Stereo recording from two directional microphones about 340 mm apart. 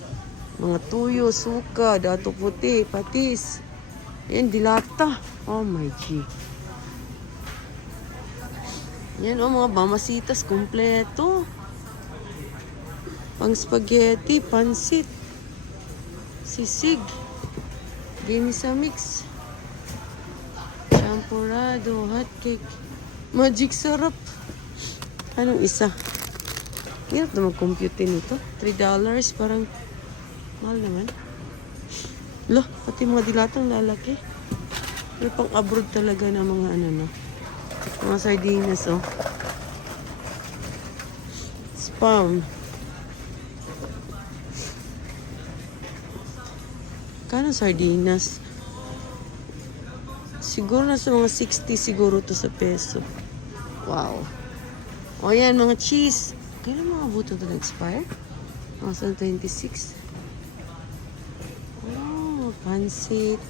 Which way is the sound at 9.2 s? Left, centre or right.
Centre.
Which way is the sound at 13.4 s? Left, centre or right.
Centre.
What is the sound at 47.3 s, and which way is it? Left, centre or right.
Speech, centre.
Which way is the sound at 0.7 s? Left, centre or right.
Centre.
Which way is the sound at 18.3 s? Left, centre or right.
Centre.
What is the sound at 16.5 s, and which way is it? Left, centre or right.
Speech, centre.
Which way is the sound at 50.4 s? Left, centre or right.
Centre.